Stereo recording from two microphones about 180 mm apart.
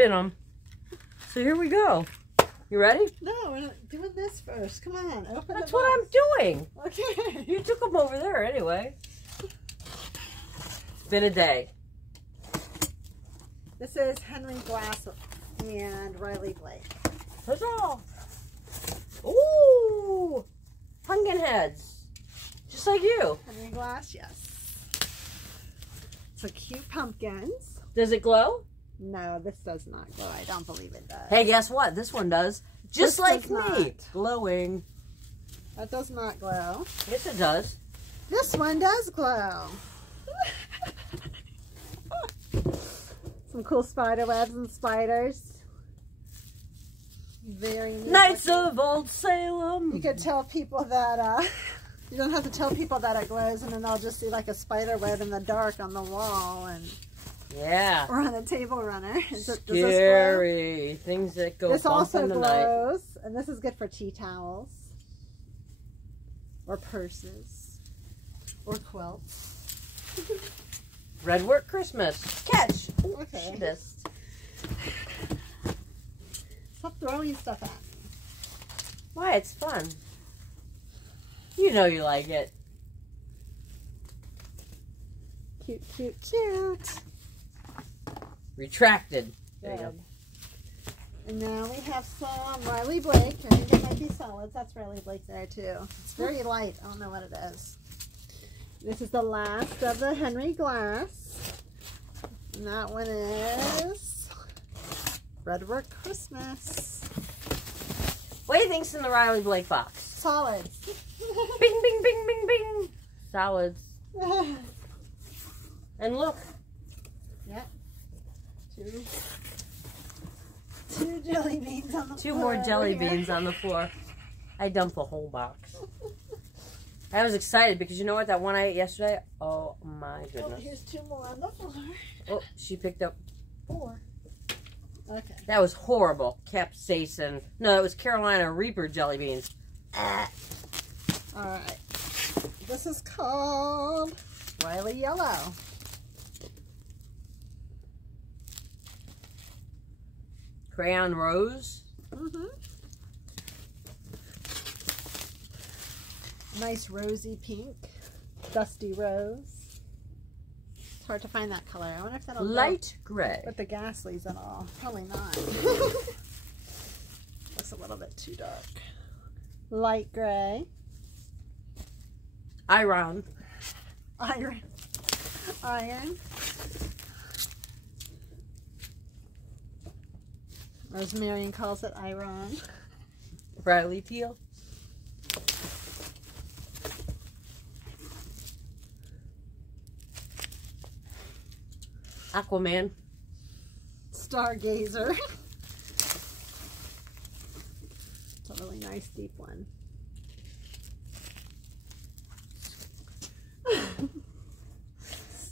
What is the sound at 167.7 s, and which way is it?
Speech, 15° right (ahead or behind).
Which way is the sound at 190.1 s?
45° right (ahead or behind).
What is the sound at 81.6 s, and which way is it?
Speech, 15° left (ahead or behind).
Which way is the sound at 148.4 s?
25° right (ahead or behind).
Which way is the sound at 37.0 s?
5° left (ahead or behind).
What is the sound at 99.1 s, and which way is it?
Speech, 20° right (ahead or behind).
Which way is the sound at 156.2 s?
15° left (ahead or behind).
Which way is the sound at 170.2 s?
30° right (ahead or behind).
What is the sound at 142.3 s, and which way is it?
Speech, 15° right (ahead or behind).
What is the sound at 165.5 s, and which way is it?
Speech, 20° right (ahead or behind).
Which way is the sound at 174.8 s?
5° left (ahead or behind).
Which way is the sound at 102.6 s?
20° right (ahead or behind).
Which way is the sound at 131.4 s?
30° left (ahead or behind).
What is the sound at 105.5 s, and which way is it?
Speech, 15° right (ahead or behind).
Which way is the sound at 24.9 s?
5° left (ahead or behind).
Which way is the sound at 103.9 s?
20° right (ahead or behind).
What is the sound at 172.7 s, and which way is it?
A woman's voice, 15° left (ahead or behind).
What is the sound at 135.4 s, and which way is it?
Speech, 20° left (ahead or behind).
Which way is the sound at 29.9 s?
45° right (ahead or behind).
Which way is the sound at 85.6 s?
15° right (ahead or behind).